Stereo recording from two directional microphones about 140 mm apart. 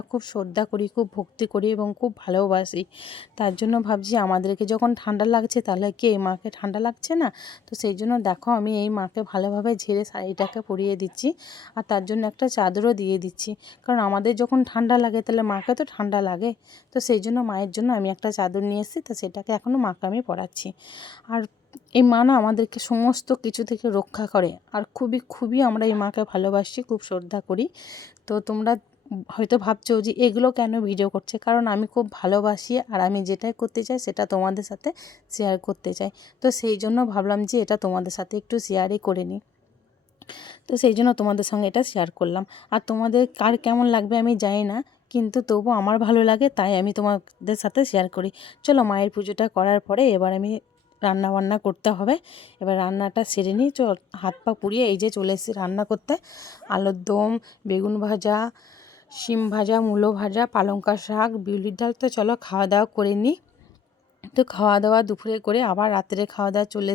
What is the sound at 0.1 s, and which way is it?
A woman's voice, 30° left (ahead or behind).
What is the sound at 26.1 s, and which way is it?
A woman's voice, 35° left (ahead or behind).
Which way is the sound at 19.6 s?
15° left (ahead or behind).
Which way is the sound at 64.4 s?
35° left (ahead or behind).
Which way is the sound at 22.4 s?
30° left (ahead or behind).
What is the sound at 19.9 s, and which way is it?
A woman's voice, 30° left (ahead or behind).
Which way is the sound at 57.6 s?
25° left (ahead or behind).